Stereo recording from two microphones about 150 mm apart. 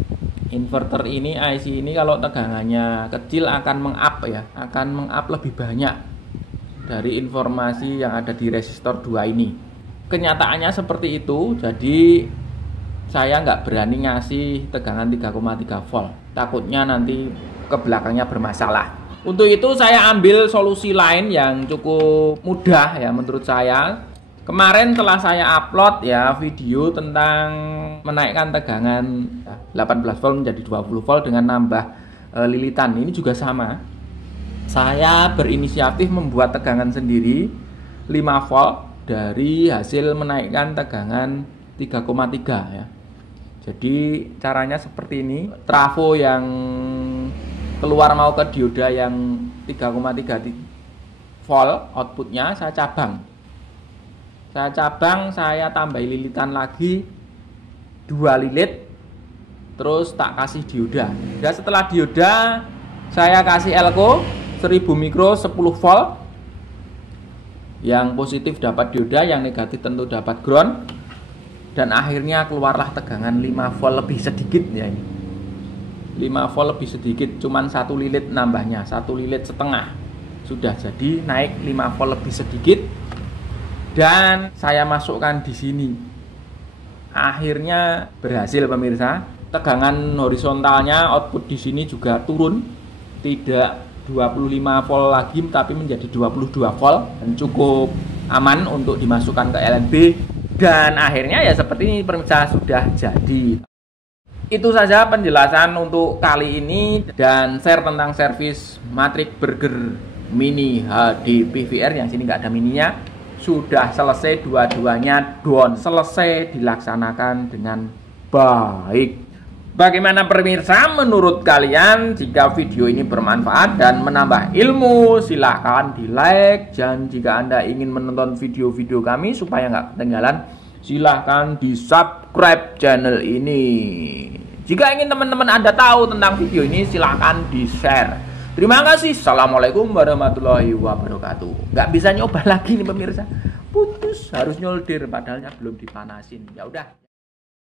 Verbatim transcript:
Inverter ini, I C ini kalau tegangannya kecil akan meng-up ya, akan meng-up lebih banyak dari informasi yang ada di resistor dua ini. Kenyataannya seperti itu, jadi saya nggak berani ngasih tegangan tiga koma tiga volt, takutnya nanti ke belakangnya bermasalah. Untuk itu saya ambil solusi lain yang cukup mudah ya menurut saya. Kemarin telah saya upload ya video tentang menaikkan tegangan delapan belas volt menjadi dua puluh volt dengan nambah e, lilitan. Ini juga sama. Saya berinisiatif membuat tegangan sendiri lima volt dari hasil menaikkan tegangan tiga koma tiga ya. Jadi caranya seperti ini. Trafo yang keluar mau ke dioda yang tiga koma tiga volt outputnya saya cabang. Saya cabang, saya tambah lilitan lagi dua lilit, terus tak kasih dioda. Dan setelah dioda saya kasih elko seribu mikro sepuluh volt. Yang positif dapat dioda, yang negatif tentu dapat ground. Dan akhirnya keluarlah tegangan lima volt lebih sedikit ya ini. lima volt lebih sedikit, cuman satu lilit nambahnya, satu lilit setengah. Sudah jadi naik lima volt lebih sedikit. Dan saya masukkan di sini. Akhirnya berhasil pemirsa. Tegangan horizontalnya output di sini juga turun, tidak dua puluh lima volt lagi tapi menjadi dua puluh dua volt dan cukup aman untuk dimasukkan ke L N B. Dan akhirnya ya seperti ini pemirsa, sudah jadi. Itu saja penjelasan untuk kali ini dan share tentang servis Matrix Burger Mini H D P V R yang sini nggak ada mininya. Sudah selesai dua-duanya down, selesai dilaksanakan dengan baik. Bagaimana pemirsa menurut kalian? Jika video ini bermanfaat dan menambah ilmu, silahkan di like. Dan jika Anda ingin menonton video-video kami supaya nggak ketinggalan, silahkan di subscribe channel ini. Jika ingin teman-teman Anda tahu tentang video ini, silahkan di share. Terima kasih. Assalamualaikum warahmatullahi wabarakatuh. Nggak bisa nyoba lagi nih pemirsa. Putus, harus nyolder padahal belum dipanasin. Ya udah.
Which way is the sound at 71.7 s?
25° left (ahead or behind).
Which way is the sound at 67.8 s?
35° left (ahead or behind).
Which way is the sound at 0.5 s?
40° left (ahead or behind).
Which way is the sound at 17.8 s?
20° left (ahead or behind).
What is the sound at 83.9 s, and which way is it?
Speech, 30° left (ahead or behind).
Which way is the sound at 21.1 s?
35° left (ahead or behind).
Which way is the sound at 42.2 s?
35° left (ahead or behind).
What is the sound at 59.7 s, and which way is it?
Speech, 35° left (ahead or behind).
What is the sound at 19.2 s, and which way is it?
Speech, 30° left (ahead or behind).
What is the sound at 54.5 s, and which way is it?
A woman's voice, 30° left (ahead or behind).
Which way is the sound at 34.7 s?
40° left (ahead or behind).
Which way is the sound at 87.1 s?
20° left (ahead or behind).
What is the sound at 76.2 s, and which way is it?
Speech, 35° left (ahead or behind).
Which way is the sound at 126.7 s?
20° left (ahead or behind).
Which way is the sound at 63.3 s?
25° left (ahead or behind).